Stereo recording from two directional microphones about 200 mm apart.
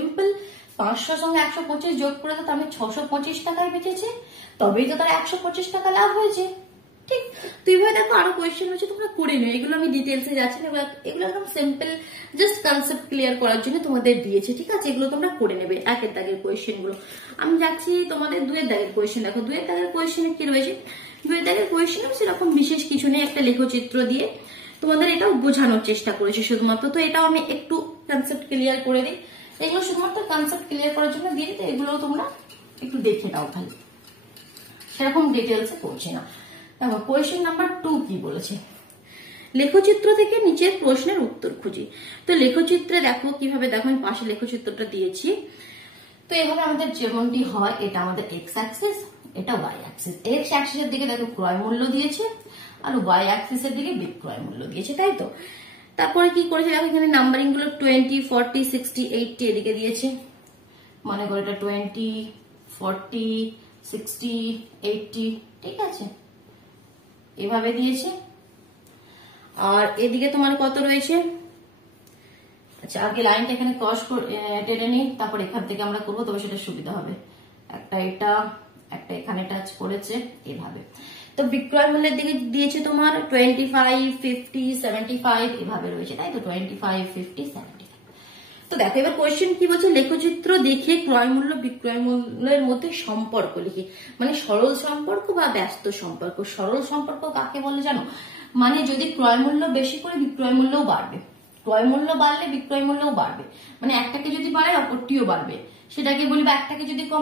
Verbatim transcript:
Simple পাঁচশোর সঙ্গে একশো পঁচিশ যোগ করে তো আমি ছশো পঁচিশ টাকায় বেঁচেছে, তবেই তো তার একশো পঁচিশ টাকা লাভ হয়েছে। ঠিক, তুই ভাই দেখো আরো কোয়েশ্চেন হচ্ছে, তোমরা করে নিও, এগুলো আমি ডিটেলসে যাচ্ছি না, এগুলো একদম সিম্পল জাস্ট কনসেপ্ট ক্লিয়ার করার জন্য তোমাদের দিয়েছে। ঠিক আছে, এগুলো তোমরা করে নেবে একের দাগের কোয়েশ্চেন গুলো। আমি যাচ্ছি তোমাদের দুয়ের দাগের কোয়েশ্চেন। দেখো দুয়ের দাগের কোয়েশ্চেনে কি রয়েছে, দুয়ের দাগের কোয়েশ্চেন সেরকম বিশেষ কিছু নেই, একটা লেখচিত্র দিয়ে তোমাদের এটাও বোঝানোর চেষ্টা করেছে শুধুমাত্র। তো এটাও আমি একটু কনসেপ্ট ক্লিয়ার করে দিই, এগুলো শুধুমাত্র কনসেপ্ট ক্লিয়ার করার জন্য দিয়ে দিতে, এগুলো তোমরা একটু দেখে নাও ভাই, সেরকম ডিটেলসে করছি না। দেখো কোয়েশ্চেন নাম্বার টু কি বলেছে, লেখচিত্র থেকে নিচের প্রশ্নের উত্তর খুঁজি। তো লেখচিত্রে দেখো কিভাবে, দেখো আমি পাশে লেখচিত্রটা দিয়েছি। তো এভাবে আমাদের যেমনটি হয়, এটা আমাদের এক্স অ্যাক্সিস, এটা ওয়াই অ্যাক্সিস। এক্স অ্যাক্সিসের দিকে দেখো ক্রয় মূল্য দিয়েছে, আর ওয়াই অ্যাক্সিসের দিকে বিক্রয় মূল্য দিয়েছে, তাই তো। তারপরে কি করেছে দেখো, এখানে নাম্বারিং গুলো টোয়েন্টি, ফর্টি, সিক্সটি, এইটটি এদিকে দিয়েছে। মনে করো এটা টোয়েন্টি, ফর্টি, সিক্সটি, এইটটি, ঠিক আছে, এভাবে দিয়েছে। আর এদিকে তোমার কত রয়েছে, আচ্ছা আগে লাইনটা এখানে ক্রস টেনে নিই, তারপর এখান থেকে আমরা করবো, তবে সেটা সুবিধা হবে। একটা এটা, একটা এখানে টাচ করেছে এভাবে। তো বিক্রয় মূল্যের দিকে দিয়েছে তোমার twenty five, fifty, seventy five এভাবে রয়েছে, তাই তো, twenty five, fifty, seventy five. তো দেখো এবার কোয়েশ্চেন কি বলছে, লেখচিত্র দেখে ক্রয় মূল্য বিক্রয় মূল্যের মধ্যে সম্পর্ক লিখি, মানে সরল সম্পর্ক বা ব্যস্ত সম্পর্ক। সরল সম্পর্ক কাকে বলে জানো, মানে যদি ক্রয় মূল্য বেশি করে বিক্রয় মূল্যও বাড়বে, ক্রয় মূল্য বাড়লে বিক্রয় মূল্যও বাড়বে, মানে একটাকে যদি বাড়ে অপরটিও বাড়বে, সেটাকে বলি, বা একটাকে যদি কম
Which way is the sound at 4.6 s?
40° right (ahead or behind).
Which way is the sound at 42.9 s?
60° right (ahead or behind).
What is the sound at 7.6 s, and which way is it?
A woman's voice, 45° right (ahead or behind).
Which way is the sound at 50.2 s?
20° right (ahead or behind).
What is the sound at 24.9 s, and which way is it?
Speech, 60° right (ahead or behind).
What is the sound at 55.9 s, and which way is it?
A woman's voice, 55° right (ahead or behind).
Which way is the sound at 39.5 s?
50° right (ahead or behind).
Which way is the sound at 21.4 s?
60° right (ahead or behind).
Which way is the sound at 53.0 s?
25° right (ahead or behind).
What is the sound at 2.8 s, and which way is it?
A woman's voice, 30° right (ahead or behind).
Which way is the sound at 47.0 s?
20° right (ahead or behind).